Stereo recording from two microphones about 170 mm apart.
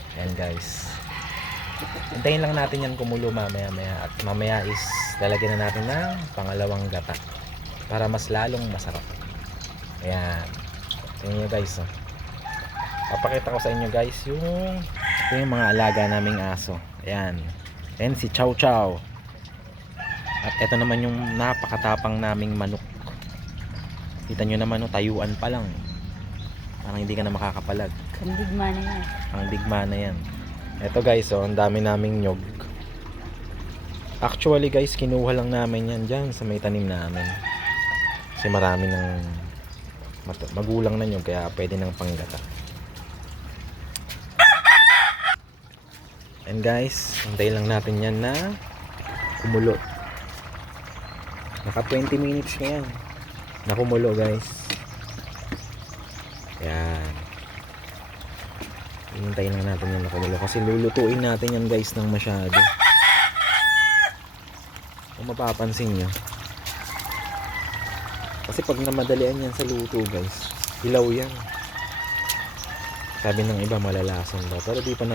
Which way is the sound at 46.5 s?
15° left (ahead or behind).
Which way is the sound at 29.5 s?
10° left (ahead or behind).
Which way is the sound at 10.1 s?
20° left (ahead or behind).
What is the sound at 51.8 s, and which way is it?
Speech, 5° left (ahead or behind).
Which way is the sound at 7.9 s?
20° left (ahead or behind).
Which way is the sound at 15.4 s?
10° left (ahead or behind).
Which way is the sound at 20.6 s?
5° left (ahead or behind).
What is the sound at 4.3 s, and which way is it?
Chicken, 20° left (ahead or behind).